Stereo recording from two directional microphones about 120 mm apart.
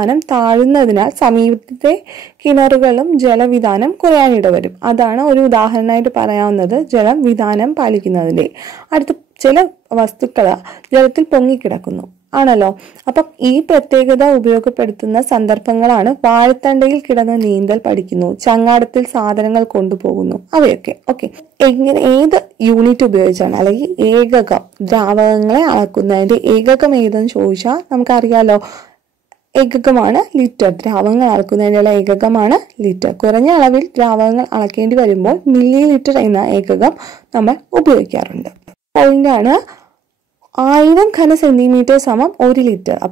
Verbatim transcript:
താഴുന്നതിനാൽ സമീപത്തെ കിണറുകളും ജലവിധാനം കുറയാനിടവരും. അതാണ് ഒരു ഉദാഹരണമായിട്ട് പറയാവുന്നത് ജലം വിധാനം പാലിക്കുന്നതിൻ്റെ. അടുത്ത ചില വസ്തുക്കൾ ജലത്തിൽ പൊങ്ങിക്കിടക്കുന്നു ആണല്ലോ. അപ്പം ഈ പ്രത്യേകത ഉപയോഗപ്പെടുത്തുന്ന സന്ദർഭങ്ങളാണ് വാഴത്തണ്ടയിൽ കിടന്ന് നീന്തൽ പഠിക്കുന്നു, ചങ്ങാടത്തിൽ സാധനങ്ങൾ കൊണ്ടുപോകുന്നു, അവയൊക്കെ. ഓക്കെ, എങ്ങനെ ഏത് യൂണിറ്റ് ഉപയോഗിച്ചാണ് അല്ലെങ്കിൽ ഏകകം ദ്രാവകങ്ങളെ അളക്കുന്നതിന്റെ ഏകകം ഏതെന്ന് ചോദിച്ചാൽ നമുക്കറിയാലോ, ഏകകമാണ് ലിറ്റർ. ദ്രാവകങ്ങൾ അളക്കുന്നതിനുള്ള ഏകകമാണ് ലിറ്റർ. കുറഞ്ഞ അളവിൽ ദ്രാവകങ്ങൾ അളക്കേണ്ടി വരുമ്പോൾ മില്ലി ലിറ്റർ എന്ന ഏകകം നമ്മൾ ഉപയോഗിക്കാറുണ്ട്. പോയിന്റാണ് ആയിരം ഘന സെന്റിമീറ്റർ സമം ഒരു ലിറ്റർ.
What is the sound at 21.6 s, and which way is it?
Speech, 35° right (ahead or behind).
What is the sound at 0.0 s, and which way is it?
A woman's voice, 30° right (ahead or behind).